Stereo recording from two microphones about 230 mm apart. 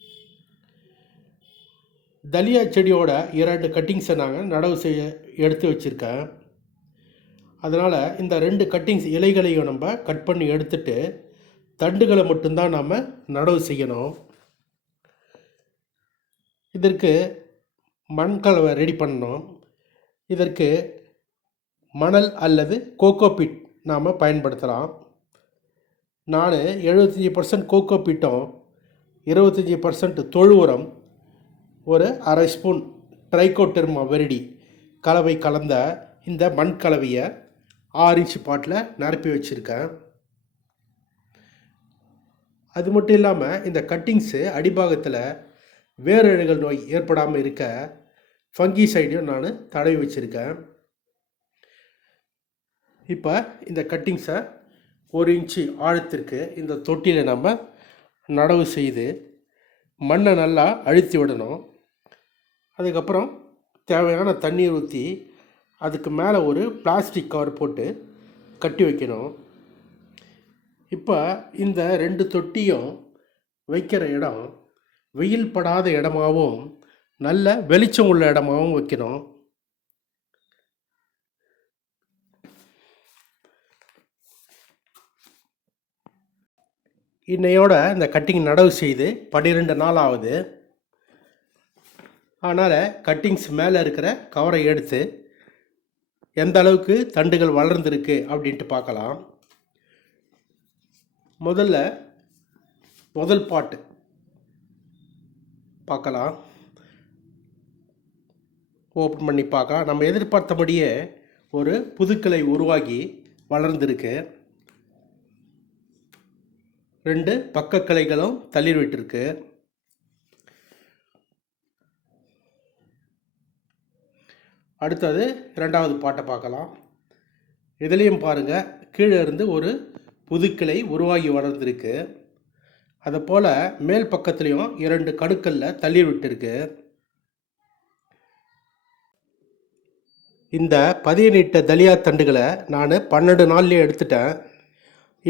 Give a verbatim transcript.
தலியா செடியோட இரண்டு கட்டிங்ஸை நாங்கள் நடவு செய்ய எடுத்து வச்சுருக்கேன். அதனால் இந்த ரெண்டு கட்டிங்ஸ் இலைகளையும் நம்ம கட் பண்ணி எடுத்துட்டு தண்டுகளை மட்டும்தான் நாம் நடவு செய்யணும். இதற்கு மண்கலவை ரெடி பண்ணணும். இதற்கு மணல் அல்லது கோகோபிட் நாம் பயன்படுத்தலாம். நான் எழுபத்தஞ்சி பர்சன்ட் கோகோபிட்டும் இருபத்தஞ்சி பர்சன்ட் தொழு உரம் ஒரு அரை ஸ்பூன் ட்ரைகோடெர்மா வெரிடி கலவை கலந்த இந்த மண் கலவையை ஆறு இன்ச்சு பாட்டில் நிரப்பி வச்சுருக்கேன். அது மட்டும் இல்லாமல் இந்த கட்டிங்ஸு அடிபாகத்தில் வேரழுகல் நோய் ஏற்படாமல் இருக்க ஃபங்கிசைடையும் நான் தடவி வச்சுருக்கேன். இப்போ இந்த கட்டிங்ஸை ஒரு இன்ச்சு ஆழத்திற்கு இந்த தொட்டியில் நம்ம நடவு செய்து மண்ணை நல்லா அழுத்தி விடணும். அதுக்கப்புறம் தேவையான தண்ணீர் ஊற்றி அதுக்கு மேலே ஒரு பிளாஸ்டிக் கவர் போட்டு கட்டி வைக்கணும். இப்போ இந்த ரெண்டு தொட்டியும் வைக்கிற இடம் வெயில் படாத இடமாகவும் நல்ல வெளிச்சம் உள்ள இடமாகவும் வைக்கணும். இன்னையோட இந்த கட்டிங் நடவு செய்து பன்னிரெண்டு நாள் ஆகுது. அதனால் கட்டிங்ஸ் மேலே இருக்கிற கவரை எடுத்து எந்த அளவுக்கு தண்டுகள் வளர்ந்துருக்கு அப்படின்ட்டு பார்க்கலாம். முதல்ல முதல் பாட்டு பார்க்கலாம். ஓப்பன் பண்ணி பார்க்க நம்ம எதிர்பார்த்தபடியே ஒரு புதுக்கிளை உருவாகி வளர்ந்துருக்கு. ரெண்டு பக்க கிளைகளும் தளிர் விட்டுருக்கு. அடுத்தது ரெண்டாவது பாட்டை பார்க்கலாம். இதுலேயும் பாருங்கள், கீழே இருந்து ஒரு புதுக்கிளை உருவாகி வளர்ந்துருக்கு. அதை போல் மேல் பக்கத்துலேயும் இரண்டு கணுக்களில் தளிர் விட்டுருக்கு. இந்த பதினெட்டு தலியா தண்டுகளை நான் பன்னெண்டு நாள்லேயே எடுத்துட்டேன்.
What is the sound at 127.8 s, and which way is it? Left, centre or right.
A man's voice, centre.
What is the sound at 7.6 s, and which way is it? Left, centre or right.
Speech, centre.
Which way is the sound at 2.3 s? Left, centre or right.
Left.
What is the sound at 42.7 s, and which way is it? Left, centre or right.
Speech, centre.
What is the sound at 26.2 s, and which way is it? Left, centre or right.
Speech, left.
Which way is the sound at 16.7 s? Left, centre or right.
Left.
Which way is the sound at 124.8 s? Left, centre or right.
Centre.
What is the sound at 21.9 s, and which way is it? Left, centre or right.
Speech, left.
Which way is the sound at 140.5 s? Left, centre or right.
Centre.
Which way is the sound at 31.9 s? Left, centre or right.
Left.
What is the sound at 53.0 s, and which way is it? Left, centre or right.
Speech, centre.